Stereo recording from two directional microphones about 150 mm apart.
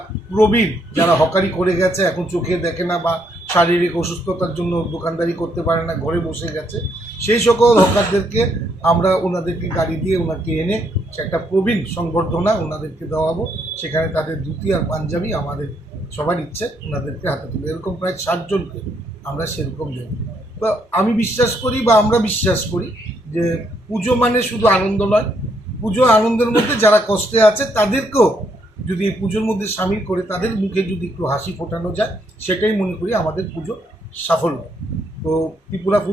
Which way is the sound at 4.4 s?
15° left (ahead or behind).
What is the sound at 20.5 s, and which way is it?
A man's voice, 15° left (ahead or behind).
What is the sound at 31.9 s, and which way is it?
A man's voice, 10° left (ahead or behind).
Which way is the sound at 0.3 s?
15° left (ahead or behind).